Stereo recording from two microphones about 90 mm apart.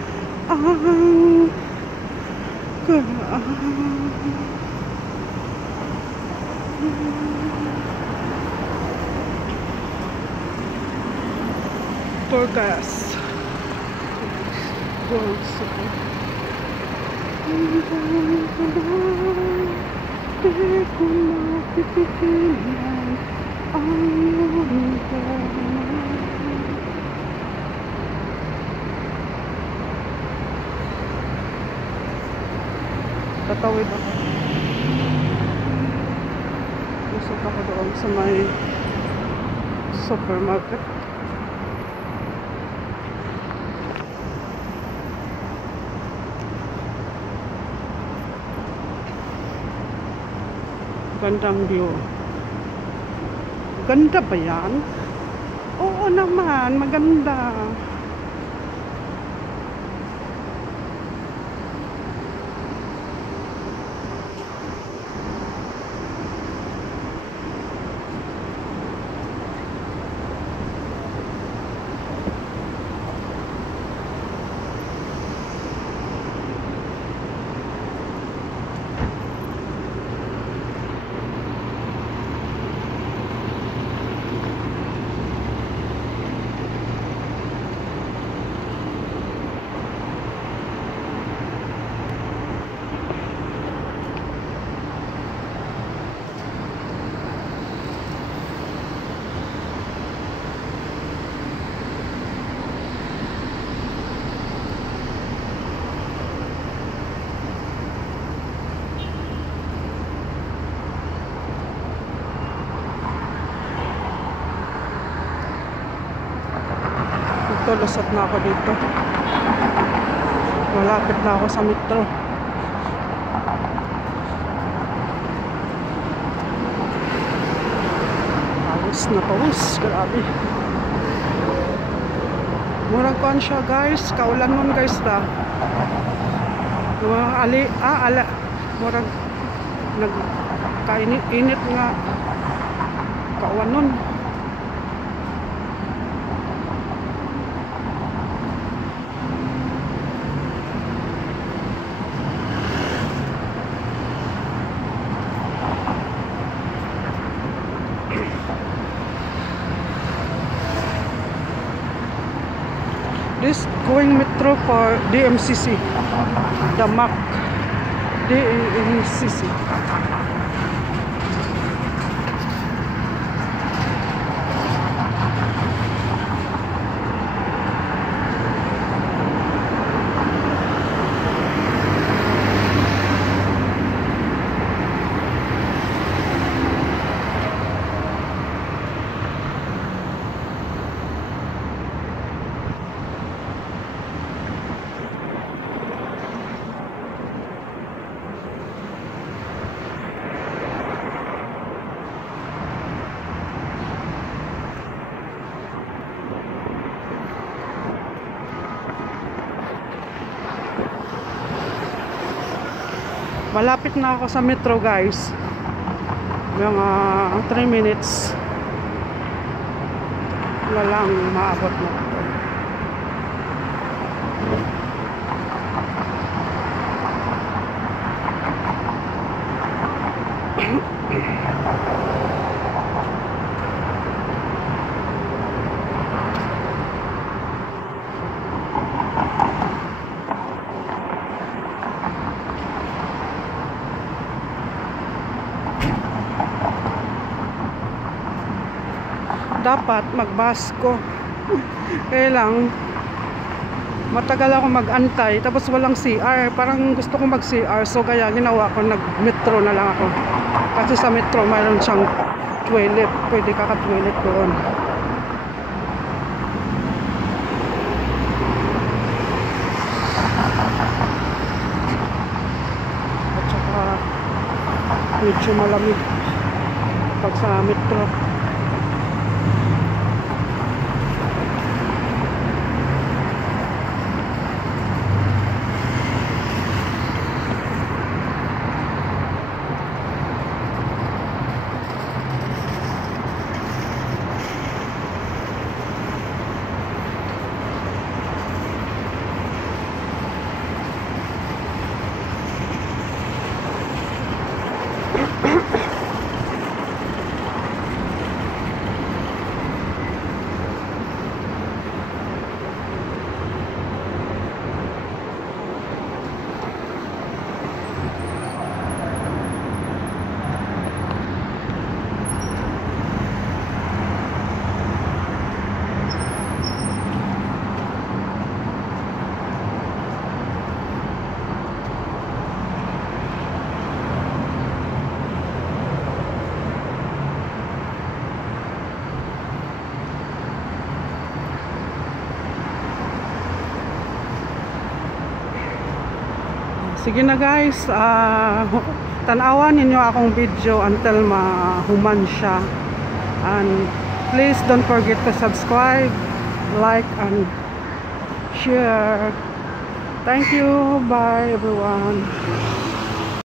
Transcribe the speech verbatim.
Burgas. Tatawid ako. Usok ako doon sa may supermarket. Gandang view. Ganda ba yan? Oo naman, maganda. Lusot na ako dito. Malapit na ako sa metro. Pawis na pawis. Grabe. Murag kuan siya guys. Kaulan nun guys ta. Ali, ah, ala. Murag nagkainit-init nga. Kaulan nun. This going metro for D M C C, the M A C, D M C C. Malapit na ako sa metro, guys. Mga three minutes na lang maabot na ako. Dapat mag-bus ko. Kaya lang matagal ako mag-antay tapos walang C R. Parang gusto ko mag-C R, so kaya ginawa ko, nag-metro na lang ako. Kasi sa metro mayroon siyang toilet, pwede kaka-toilet doon. At saka medyo malamig pag sa metro. Sige na guys, uh, tanawan ninyo akong video until mahuman siya. And please don't forget to subscribe, like, and share. Thank you. Bye everyone.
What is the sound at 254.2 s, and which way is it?
Speech, 30° right (ahead or behind).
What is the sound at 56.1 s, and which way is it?
Speech, 30° right (ahead or behind).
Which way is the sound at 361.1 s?
30° right (ahead or behind).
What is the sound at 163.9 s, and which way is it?
Speech, 25° right (ahead or behind).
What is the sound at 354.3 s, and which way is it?
Speech, 25° right (ahead or behind).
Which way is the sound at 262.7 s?
35° right (ahead or behind).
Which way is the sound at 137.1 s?
50° right (ahead or behind).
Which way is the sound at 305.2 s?
15° right (ahead or behind).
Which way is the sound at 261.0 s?
35° right (ahead or behind).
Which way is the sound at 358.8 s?
25° right (ahead or behind).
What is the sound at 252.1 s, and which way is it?
Speech, 40° right (ahead or behind).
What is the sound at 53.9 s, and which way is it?
Speech, 35° right (ahead or behind).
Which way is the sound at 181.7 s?
15° right (ahead or behind).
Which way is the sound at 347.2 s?
40° right (ahead or behind).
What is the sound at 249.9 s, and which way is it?
Speech, 50° right (ahead or behind).